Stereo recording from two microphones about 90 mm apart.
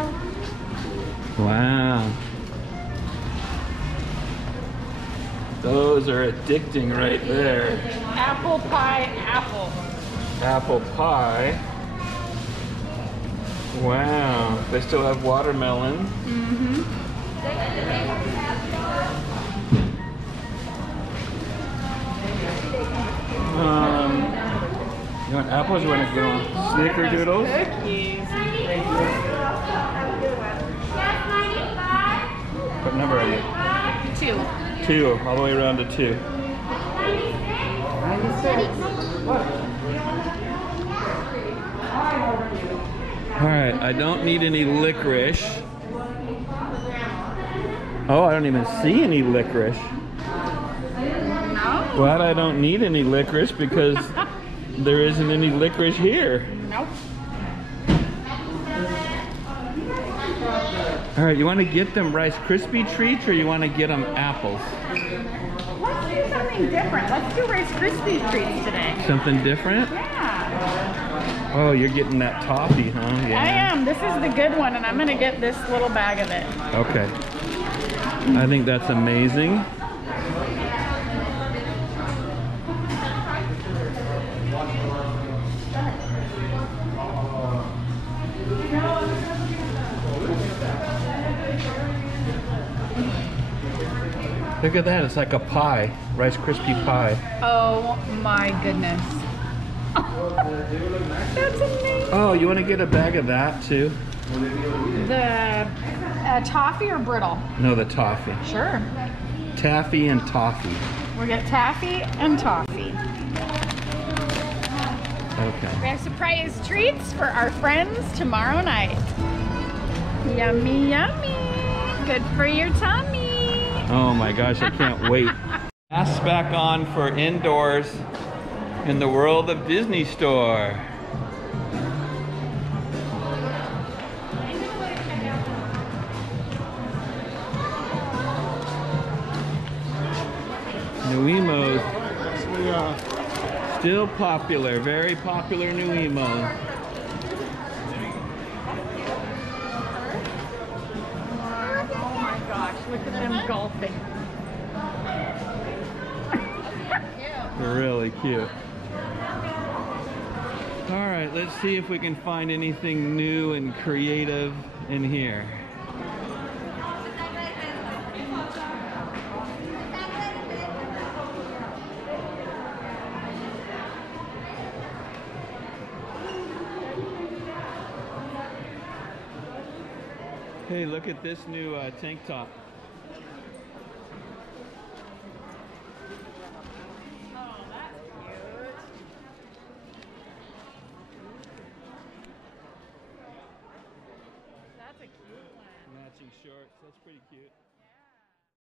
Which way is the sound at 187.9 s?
20° left (ahead or behind).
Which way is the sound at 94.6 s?
30° left (ahead or behind).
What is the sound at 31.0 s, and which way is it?
Children playing, 10° left (ahead or behind).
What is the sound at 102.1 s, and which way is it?
Speech, 30° left (ahead or behind).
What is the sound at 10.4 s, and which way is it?
Speech, 15° left (ahead or behind).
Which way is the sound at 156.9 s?
15° left (ahead or behind).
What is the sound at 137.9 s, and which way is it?
Music, 5° left (ahead or behind).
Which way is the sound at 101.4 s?
10° left (ahead or behind).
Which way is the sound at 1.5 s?
35° left (ahead or behind).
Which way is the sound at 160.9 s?
30° left (ahead or behind).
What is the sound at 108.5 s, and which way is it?
A woman's voice, 5° left (ahead or behind).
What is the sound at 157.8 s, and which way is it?
Speech, 30° left (ahead or behind).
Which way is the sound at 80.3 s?
10° left (ahead or behind).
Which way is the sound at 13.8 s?
20° left (ahead or behind).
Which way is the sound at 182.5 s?
10° left (ahead or behind).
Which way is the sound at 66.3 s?
15° left (ahead or behind).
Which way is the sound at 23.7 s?
15° left (ahead or behind).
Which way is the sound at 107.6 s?
30° left (ahead or behind).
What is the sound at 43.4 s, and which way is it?
Speech, 30° left (ahead or behind).